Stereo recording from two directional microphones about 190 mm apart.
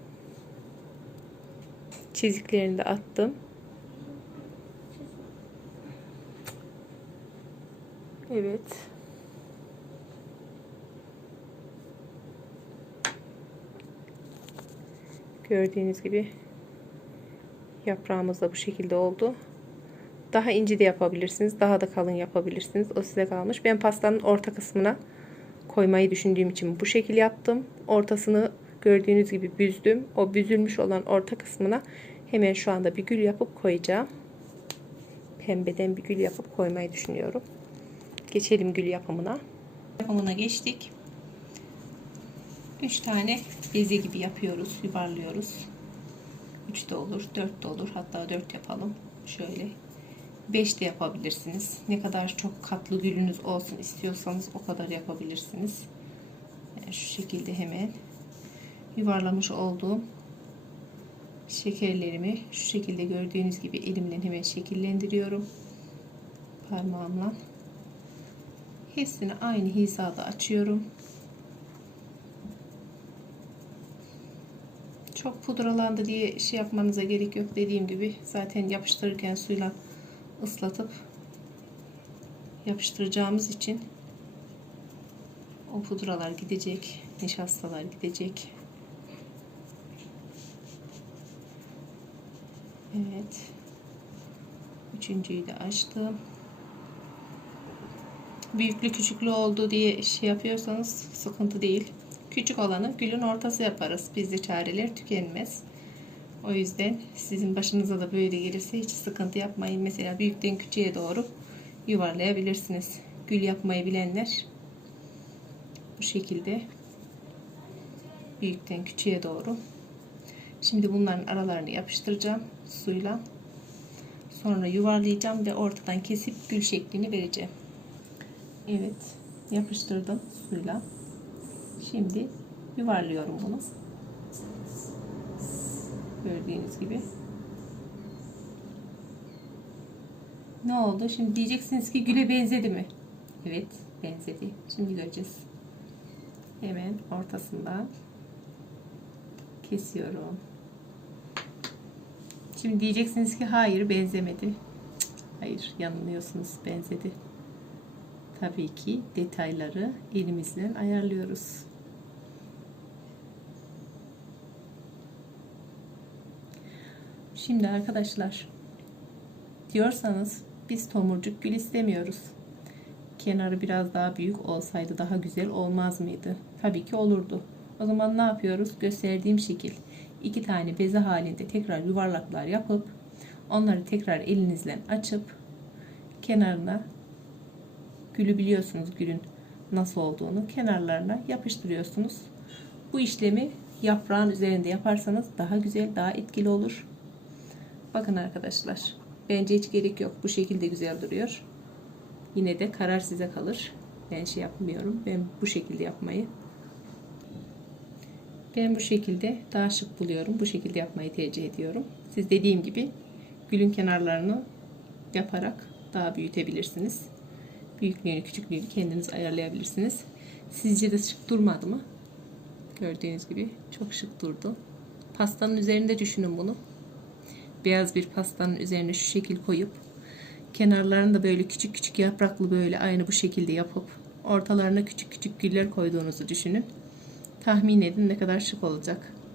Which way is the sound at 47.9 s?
40° right (ahead or behind).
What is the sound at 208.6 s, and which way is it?
Speech, 50° right (ahead or behind).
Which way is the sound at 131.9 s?
45° right (ahead or behind).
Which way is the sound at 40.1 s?
45° right (ahead or behind).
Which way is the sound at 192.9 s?
60° right (ahead or behind).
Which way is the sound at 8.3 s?
5° right (ahead or behind).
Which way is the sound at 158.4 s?
65° right (ahead or behind).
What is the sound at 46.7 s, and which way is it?
Speech, 40° right (ahead or behind).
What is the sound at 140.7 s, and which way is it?
Speech, 45° right (ahead or behind).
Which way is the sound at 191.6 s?
60° right (ahead or behind).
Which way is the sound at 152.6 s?
60° right (ahead or behind).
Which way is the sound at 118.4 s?
45° right (ahead or behind).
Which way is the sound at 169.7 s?
65° right (ahead or behind).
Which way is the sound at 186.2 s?
65° right (ahead or behind).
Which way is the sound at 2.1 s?
5° right (ahead or behind).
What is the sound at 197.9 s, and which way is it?
Speech, 50° right (ahead or behind).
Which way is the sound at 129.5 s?
40° right (ahead or behind).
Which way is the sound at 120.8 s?
45° right (ahead or behind).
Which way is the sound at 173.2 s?
65° right (ahead or behind).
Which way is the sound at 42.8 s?
45° right (ahead or behind).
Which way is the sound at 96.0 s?
45° right (ahead or behind).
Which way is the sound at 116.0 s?
50° right (ahead or behind).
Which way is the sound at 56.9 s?
45° right (ahead or behind).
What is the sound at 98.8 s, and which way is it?
Speech, 50° right (ahead or behind).